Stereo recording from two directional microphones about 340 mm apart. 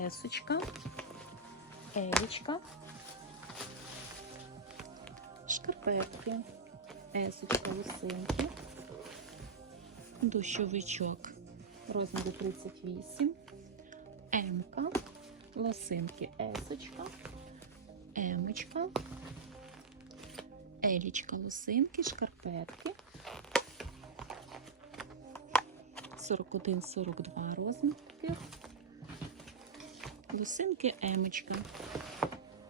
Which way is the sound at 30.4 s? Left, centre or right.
Right.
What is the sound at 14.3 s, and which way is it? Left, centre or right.
Speech, right.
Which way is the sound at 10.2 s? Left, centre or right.
Right.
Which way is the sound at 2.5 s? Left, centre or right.
Centre.